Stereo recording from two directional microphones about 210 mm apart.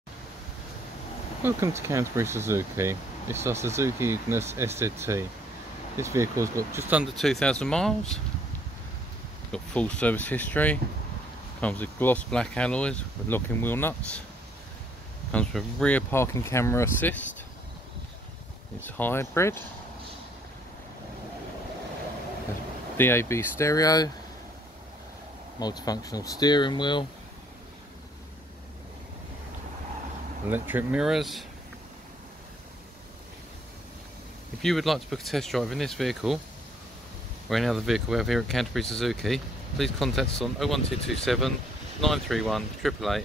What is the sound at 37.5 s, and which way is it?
Speech, centre (ahead or behind).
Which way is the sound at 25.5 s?
20° left (ahead or behind).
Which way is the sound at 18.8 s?
10° left (ahead or behind).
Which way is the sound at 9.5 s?
5° left (ahead or behind).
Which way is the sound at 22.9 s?
10° left (ahead or behind).